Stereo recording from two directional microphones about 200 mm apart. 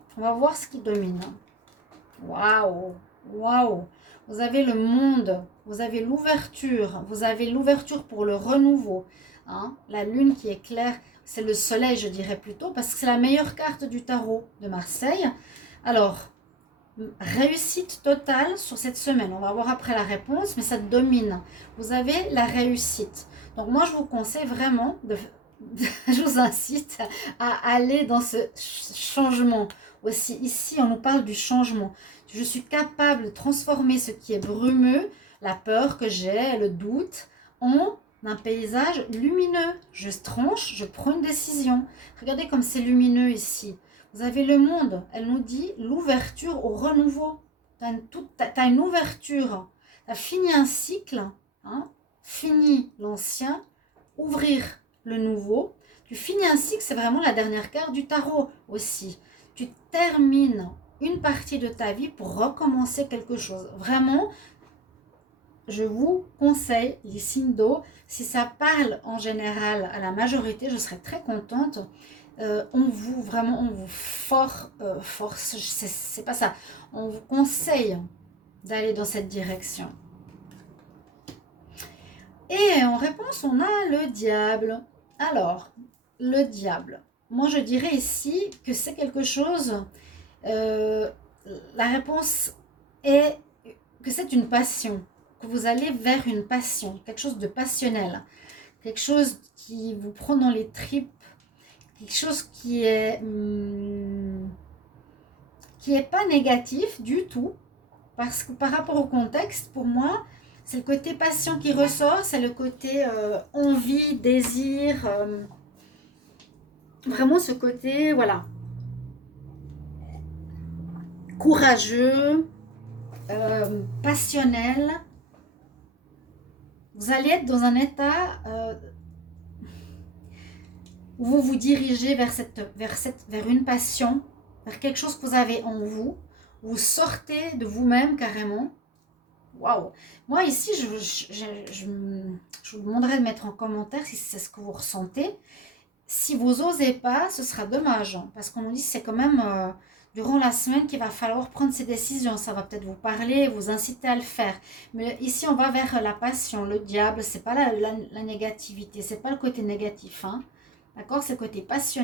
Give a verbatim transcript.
On va voir ce qui domine. Waouh, waouh. Vous avez le monde, vous avez l'ouverture, vous avez l'ouverture pour le renouveau. Hein? La lune qui est claire, c'est le soleil, je dirais plutôt, parce que c'est la meilleure carte du tarot de Marseille. Alors, réussite totale sur cette semaine. On va voir après la réponse, mais ça domine. Vous avez la réussite. Donc moi, je vous conseille vraiment, de, de, je vous incite à aller dans ce changement. Aussi, ici, on nous parle du changement. Je suis capable de transformer ce qui est brumeux, la peur que j'ai, le doute, en un paysage lumineux. Je tranche, je prends une décision. Regardez comme c'est lumineux ici. Vous avez le monde, elle nous dit l'ouverture au renouveau. Tu as, as une ouverture, tu as fini un cycle, hein, fini l'ancien, ouvrir le nouveau. Tu finis un cycle, c'est vraiment la dernière carte du tarot aussi. Tu termines une partie de ta vie pour recommencer quelque chose. Vraiment, je vous conseille les signes d'eau. Si ça parle en général à la majorité, je serais très contente. Euh, on vous, vraiment, on vous for, euh, force, c'est pas ça. On vous conseille d'aller dans cette direction. Et en réponse, on a le diable. Alors, le diable. Moi, je dirais ici que c'est quelque chose... Euh, la réponse est que c'est une passion, que vous allez vers une passion, quelque chose de passionnel, quelque chose qui vous prend dans les tripes, quelque chose qui est hum, qui est pas négatif du tout, parce que par rapport au contexte, pour moi, c'est le côté passion qui ressort, c'est le côté euh, envie, désir, euh, vraiment ce côté, voilà, courageux, euh, passionnel. Vous allez être dans un état euh, où vous vous dirigez vers, cette, vers, cette, vers une passion, vers quelque chose que vous avez en vous. Vous sortez de vous-même carrément. Waouh! Moi ici, je, je, je, je, je vous demanderai de mettre en commentaire si c'est ce que vous ressentez. Si vous n'osez pas, ce sera dommage, parce qu'on nous dit que c'est quand même... Euh, durant la semaine qu'il va falloir prendre ces décisions. Ça va peut-être vous parler, vous inciter à le faire. Mais ici, on va vers la passion. Le diable, ce n'est pas la, la, la négativité, ce n'est pas le côté négatif. Hein. D'accord? C'est le côté passionnel.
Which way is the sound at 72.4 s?
45° left (ahead or behind).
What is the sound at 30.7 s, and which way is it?
Speech, 40° left (ahead or behind).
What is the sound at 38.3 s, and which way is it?
A woman's voice, 45° left (ahead or behind).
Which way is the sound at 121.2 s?
60° left (ahead or behind).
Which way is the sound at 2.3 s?
40° left (ahead or behind).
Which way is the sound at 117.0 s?
55° left (ahead or behind).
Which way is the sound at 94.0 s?
45° left (ahead or behind).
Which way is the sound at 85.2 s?
40° left (ahead or behind).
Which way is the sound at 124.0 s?
45° left (ahead or behind).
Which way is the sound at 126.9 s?
45° left (ahead or behind).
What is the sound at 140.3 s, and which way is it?
Speech, 45° left (ahead or behind).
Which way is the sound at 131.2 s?
50° left (ahead or behind).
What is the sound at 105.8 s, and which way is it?
A woman's voice, 40° left (ahead or behind).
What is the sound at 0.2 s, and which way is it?
A woman's voice, 40° left (ahead or behind).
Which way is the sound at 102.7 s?
40° left (ahead or behind).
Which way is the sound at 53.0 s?
40° left (ahead or behind).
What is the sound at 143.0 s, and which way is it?
Speech, 45° left (ahead or behind).